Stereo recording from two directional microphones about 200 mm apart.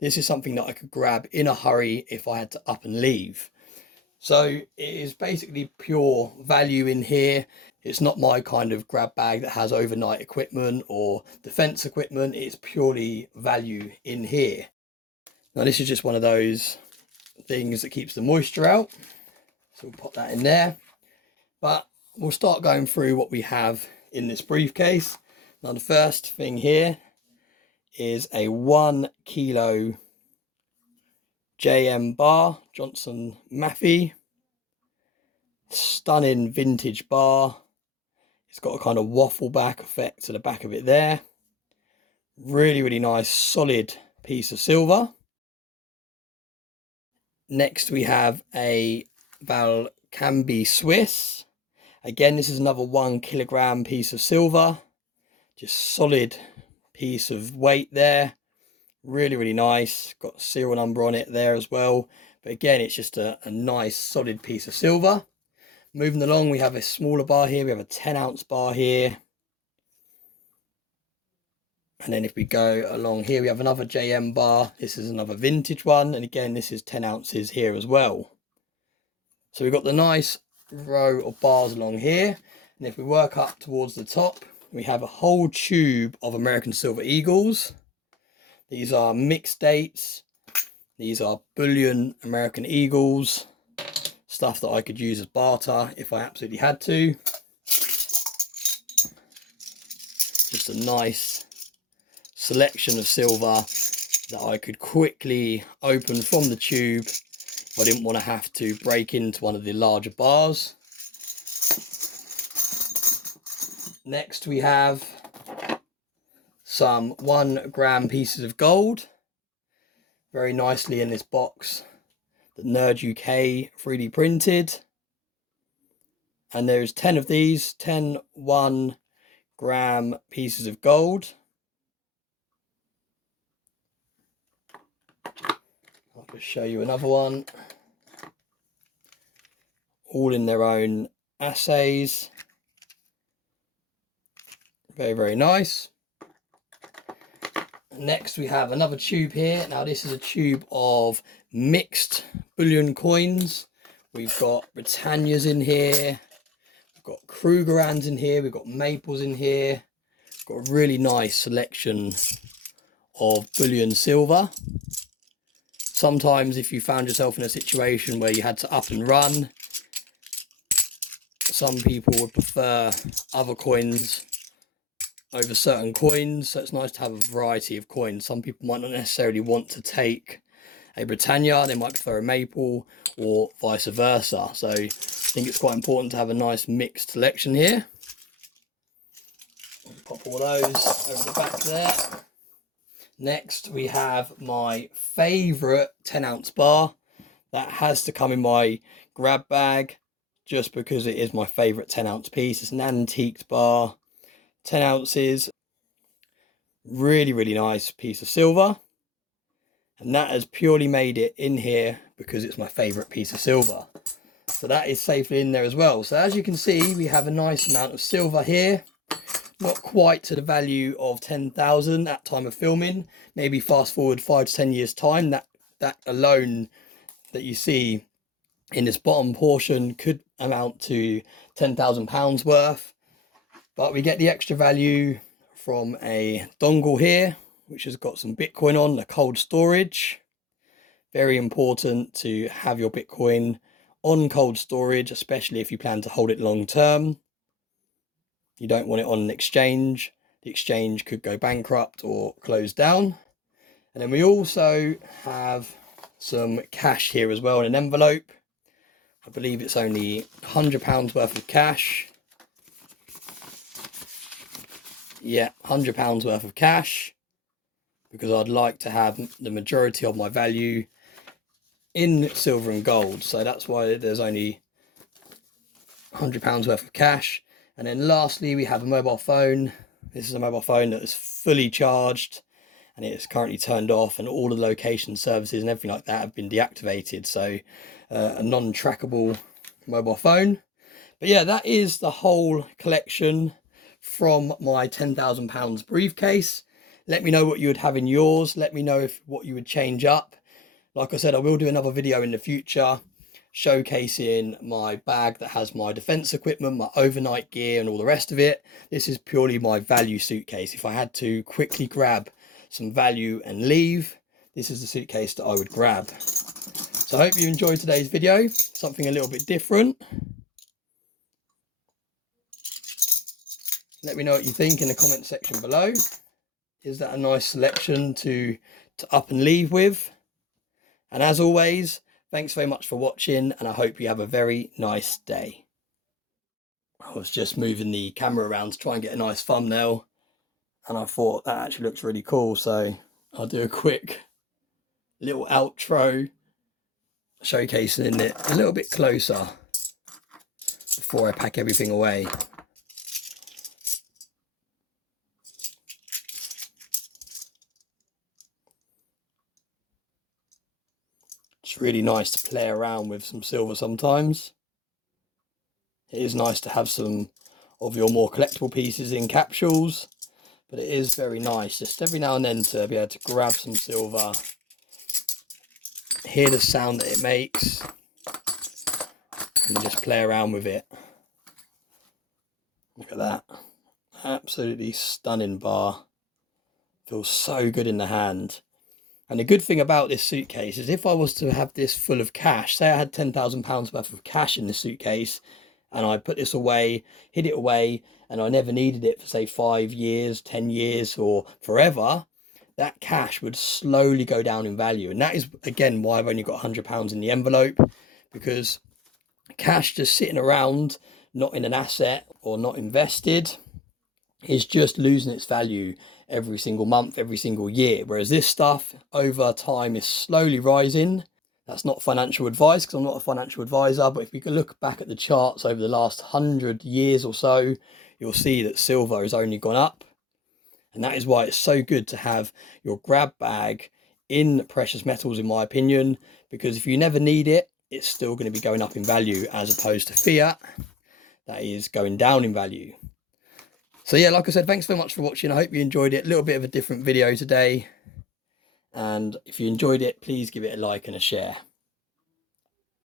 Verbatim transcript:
this is something that I could grab in a hurry if I had to up and leave. So it is basically pure value in here. It's not my kind of grab bag that has overnight equipment or defense equipment. It's purely value in here. Now this is just one of those things that keeps the moisture out. So we'll pop that in there. But we'll start going through what we have in this briefcase. Now the first thing here is a one kilo J M bar, Johnson Matthey. Stunning vintage bar. It's got a kind of waffle back effect to the back of it there. Really, really nice, solid piece of silver. Next we have a Valcambi Swiss. Again, this is another one kilogram piece of silver. Just solid piece of weight there. Really, really nice. Got a serial number on it there as well. But again, it's just a, a nice solid piece of silver. Moving along, we have a smaller bar here. We have a ten ounce bar here. And then if we go along here, we have another J M bar. This is another vintage one. And again, this is ten ounces here as well. So we've got the nice row of bars along here. And if we work up towards the top, we have a whole tube of American Silver Eagles. These are mixed dates. These are bullion American Eagles. Stuff that I could use as barter if I absolutely had to. Just a nice selection of silver that I could quickly open from the tube if I didn't want to have to break into one of the larger bars. Next we have some one gram pieces of gold. Very nicely in this box. The Nerd U K three D printed. And there's ten of these, ten one gram pieces of gold. I'll just show you another one. All in their own assays. Very, very nice. Next we have another tube here. Now this is a tube of mixed bullion coins. We've got Britannias in here. We've got Krugerrands in here. We've got Maples in here. We've got a really nice selection of bullion silver. Sometimes if you found yourself in a situation where you had to up and run, some people would prefer other coins over certain coins, so it's nice to have a variety of coins. Some people might not necessarily want to take a Britannia, they might prefer a Maple, or vice versa. So I think it's quite important to have a nice mixed selection here. Pop all those over the back there. Next we have my favourite ten ounce bar. That has to come in my grab bag just because it is my favourite ten ounce piece. It's an antiqued bar. ten ounces, really, really nice piece of silver. And that has purely made it in here because it's my favourite piece of silver. So that is safely in there as well. So as you can see, we have a nice amount of silver here. Not quite to the value of ten thousand at time of filming. Maybe fast forward five to ten years time, that, that alone that you see in this bottom portion could amount to ten thousand pounds worth, but we get the extra value from a dongle here, which has got some Bitcoin on, the cold storage. Very important to have your Bitcoin on cold storage, especially if you plan to hold it long term. You don't want it on an exchange. The exchange could go bankrupt or close down. And then we also have some cash here as well in an envelope. I believe it's only one hundred pounds worth of cash. Yeah, one hundred pounds worth of cash, because I'd like to have the majority of my value in silver and gold. So that's why there's only one hundred pounds worth of cash. And then lastly, we have a mobile phone. This is a mobile phone that is fully charged and it is currently turned off, and all the location services and everything like that have been deactivated. So uh, a non-trackable mobile phone. But yeah, that is the whole collection from my ten thousand pounds briefcase. Let me know what you would have in yours. Let me know if what you would change up. Like I said, I will do another video in the future showcasing my bag that has my defense equipment, my overnight gear and all the rest of it. This is purely my value suitcase. If I had to quickly grab some value and leave, this is the suitcase that I would grab. So I hope you enjoyed today's video, something a little bit different. Let me know what you think in the comment section below. Is that a nice selection to, to up and leave with? And as always, thanks very much for watching, and I hope you have a very nice day. I was just moving the camera around to try and get a nice thumbnail, and I thought that actually looks really cool, so I'll do a quick little outro showcasing it a little bit closer before I pack everything away. It's really nice to play around with some silver sometimes. It is nice to have some of your more collectible pieces in capsules, but it is very nice just every now and then to be able to grab some silver, hear the sound that it makes, and just play around with it. Look at that. Absolutely stunning bar. Feels so good in the hand. And the good thing about this suitcase is if I was to have this full of cash, say I had ten thousand pounds worth of cash in the suitcase, and I put this away, hid it away, and I never needed it for say five years, ten years or forever, that cash would slowly go down in value. And that is, again, why I've only got one hundred pounds in the envelope, because cash just sitting around, not in an asset or not invested, is just losing its value every single month, every single year. Whereas this stuff over time is slowly rising. That's not financial advice because I'm not a financial advisor, but if you can look back at the charts over the last hundred years or so, you'll see that silver has only gone up. And that is why it's so good to have your grab bag in precious metals, in my opinion, because if you never need it, it's still going to be going up in value, as opposed to fiat that is going down in value. So yeah, like I said, thanks very much for watching. I hope you enjoyed it. A little bit of a different video today. And if you enjoyed it, please give it a like and a share.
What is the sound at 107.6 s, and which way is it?
Rattle, 45° left (ahead or behind).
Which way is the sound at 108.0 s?
45° left (ahead or behind).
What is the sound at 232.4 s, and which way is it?
Speech, 55° left (ahead or behind).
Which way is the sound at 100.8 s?
45° left (ahead or behind).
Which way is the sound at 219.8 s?
50° left (ahead or behind).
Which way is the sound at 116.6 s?
55° left (ahead or behind).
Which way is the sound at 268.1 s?
45° left (ahead or behind).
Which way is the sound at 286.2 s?
40° left (ahead or behind).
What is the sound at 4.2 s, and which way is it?
Speech, 60° left (ahead or behind).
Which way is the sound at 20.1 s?
50° left (ahead or behind).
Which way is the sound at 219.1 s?
Centre (ahead or behind).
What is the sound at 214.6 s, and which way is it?
Speech, 50° left (ahead or behind).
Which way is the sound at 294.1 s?
55° left (ahead or behind).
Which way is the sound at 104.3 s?
45° left (ahead or behind).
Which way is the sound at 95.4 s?
55° left (ahead or behind).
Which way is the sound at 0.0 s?
40° left (ahead or behind).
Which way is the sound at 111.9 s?
10° left (ahead or behind).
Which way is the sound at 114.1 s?
50° left (ahead or behind).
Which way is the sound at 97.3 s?
5° left (ahead or behind).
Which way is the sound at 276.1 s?
55° left (ahead or behind).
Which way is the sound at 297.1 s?
45° left (ahead or behind).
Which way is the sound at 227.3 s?
55° left (ahead or behind).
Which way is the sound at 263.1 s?
5° right (ahead or behind).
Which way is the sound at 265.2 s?
45° left (ahead or behind).